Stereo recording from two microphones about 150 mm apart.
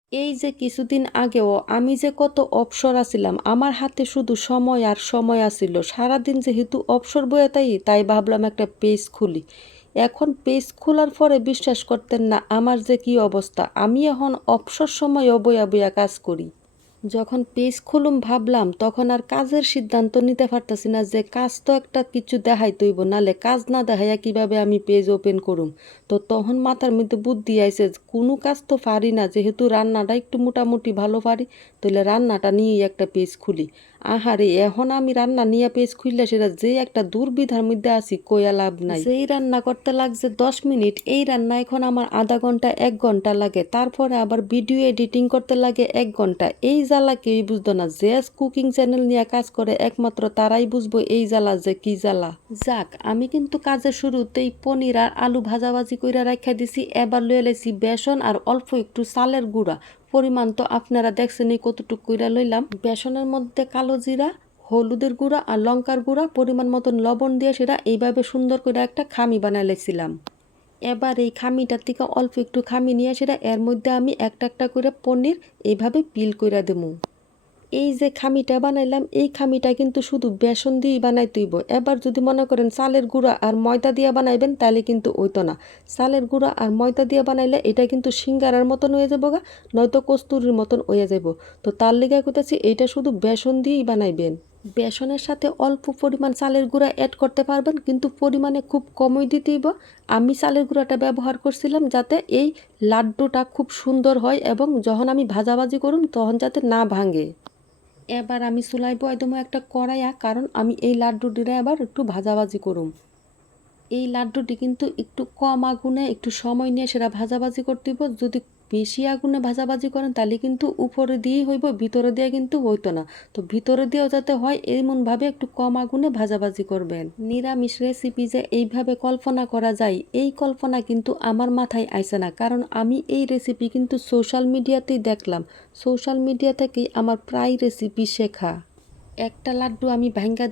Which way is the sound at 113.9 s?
45° left (ahead or behind).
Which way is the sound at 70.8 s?
45° left (ahead or behind).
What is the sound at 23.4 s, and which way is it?
Speech, 50° left (ahead or behind).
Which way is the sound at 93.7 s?
45° left (ahead or behind).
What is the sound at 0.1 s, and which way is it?
Speech, 40° left (ahead or behind).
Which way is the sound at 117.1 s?
45° left (ahead or behind).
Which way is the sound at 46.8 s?
45° left (ahead or behind).